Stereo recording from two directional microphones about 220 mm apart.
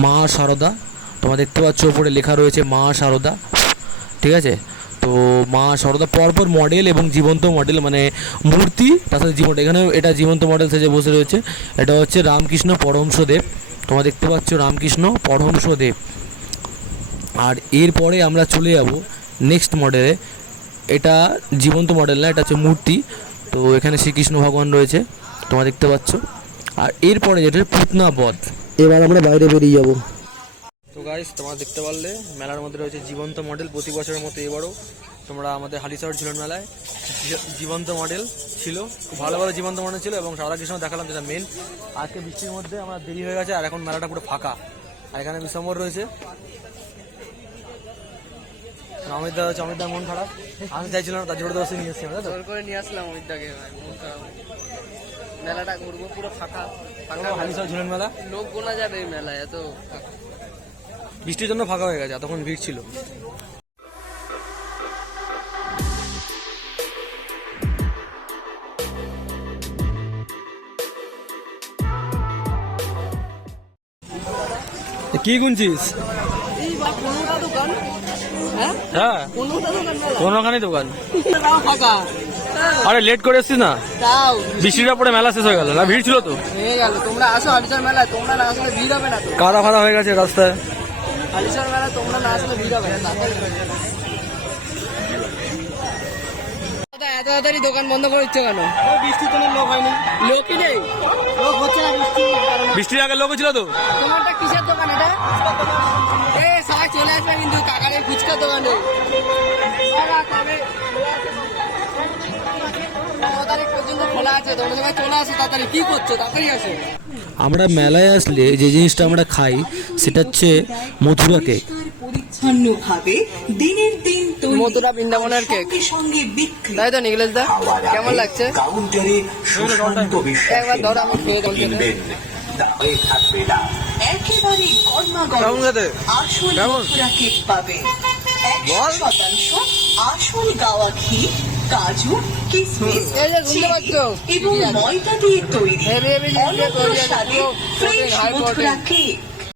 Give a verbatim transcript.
মা সারদা, তোমরা দেখতে পাচ্ছ উপরে লেখা রয়েছে মা সারদা, ঠিক আছে। তো মা সারদা পরপর মডেল এবং জীবন্ত মডেল, মানে মূর্তি তার সাথে জীবন্ত, এখানে এটা জীবন্ত মডেল সেজে বসে রয়েছে। এটা হচ্ছে রামকৃষ্ণ পরমহংসদেব, তোমরা দেখতে পাচ্ছ রামকৃষ্ণ পরমহংসদেব। আর এরপরে আমরা চলে যাব নেক্সট মডেলে, এটা জীবন্ত মডেল না, এটা হচ্ছে মূর্তি। তো এখানে শ্রীকৃষ্ণ ভগবান রয়েছে, তোমরা দেখতে পাচ্ছ। আর এরপরে যেটা পুতনা বধ। এবার আমরা বাইরে বেরিয়ে যাব। তো গাইস, তোমরা দেখতে পারলে মেলার মধ্যে রয়েছে জীবন্ত মডেল, প্রতি বছরের মতো এবারও তোমরা আমাদের হালিশহর ঝুলন মেলায় জীবন্ত মডেল ছিল, খুব ভালো ভালো জীবন্ত মডেল ছিল এবং রাধাকৃষ্ণ দেখালাম যেটা মেন। আজকে বৃষ্টির মধ্যে আমার দেরি হয়ে গেছে আর এখন মেলাটা পুরো ফাঁকা। আর এখানে বিশ্বম্বর রয়েছে, অমিতদা হচ্ছে, অমিতদার মন খারাপ, আমি চাইছিলাম তার জোর দোষে নিয়ে এসেছি, জোর করে নিয়ে আসলাম অমিতদাকে, মন খারাপ। মেলাটা ঘুরবো পুরো ফাঁকা, হালিশহর ঝুলন মেলা, লোক গোনা যাবে এই মেলায়, এত বৃষ্টির জন্য ফাঁকা হয়ে গেছে, তখন ভিড় ছিল। কি গুনছিস? হ্যাঁ, কোনখানে দোকান। আরে লেট করে এসছিস না, বৃষ্টিটা পরে মেলা শেষ হয়ে গেল না, ভিড় ছিল তো। তোমরা আসো হালিশহর মেলায়, তোমরা না আসলে ভিড় হবে না, কাদা ফাদা হয়ে গেছে রাস্তায়। হালিশহর মেলায় তোমরা না আসলে ভিড় হবে না। এত তাড়াতাড়ি দোকান বন্ধ করে দিচ্ছে কেন? বৃষ্টির জন্য লোক হয়নি, লোকই নেই, লোক হচ্ছে না। বৃষ্টির আগে লোক ছিল তো। তোমারটা কিসের দোকান এটা? এই সবাই চলে আসবে কিন্তু কাকার ফুচকার দোকানে। আমরা মেলায় আসলে যে জিনিসটা আমরা খাই সেটা হচ্ছে মথুরা কেক। পরিচ্ছন্নভাবে দিনের দিন মথুরা বৃন্দাবনের কেক, তাই তো নিখিলেশ দা? কেমন লাগছে? একবার ধর, আমি খেয়ে দেখি। একেবারে আসল মথুরা কেক পাবে, একশো শতাংশ আসল গাওয়া ঘি, কাজু, কিশমিশ এবং ময়দা দিয়ে তৈরি অনন্য স্বাদের ফ্রেশ মথুরা কেক।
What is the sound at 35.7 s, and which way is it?
Speech, centre (ahead or behind).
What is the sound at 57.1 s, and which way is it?
A man's voice, 10° left (ahead or behind).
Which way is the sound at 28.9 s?
70° right (ahead or behind).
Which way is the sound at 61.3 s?
Centre (ahead or behind).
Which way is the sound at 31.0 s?
Centre (ahead or behind).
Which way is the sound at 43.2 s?
Centre (ahead or behind).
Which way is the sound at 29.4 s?
40° right (ahead or behind).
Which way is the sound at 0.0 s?
50° right (ahead or behind).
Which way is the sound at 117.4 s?
50° right (ahead or behind).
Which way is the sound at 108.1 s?
20° left (ahead or behind).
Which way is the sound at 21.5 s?
50° right (ahead or behind).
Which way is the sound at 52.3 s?
10° left (ahead or behind).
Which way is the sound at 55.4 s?
10° left (ahead or behind).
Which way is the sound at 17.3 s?
50° right (ahead or behind).